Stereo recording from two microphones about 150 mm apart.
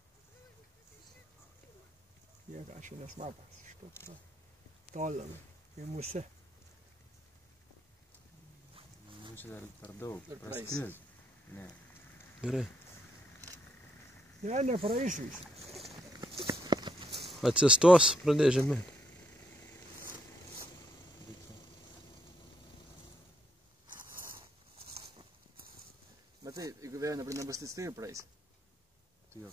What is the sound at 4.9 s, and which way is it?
Speech, 55° right (ahead or behind).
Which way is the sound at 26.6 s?
20° right (ahead or behind).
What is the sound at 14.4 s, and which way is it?
Speech, 50° right (ahead or behind).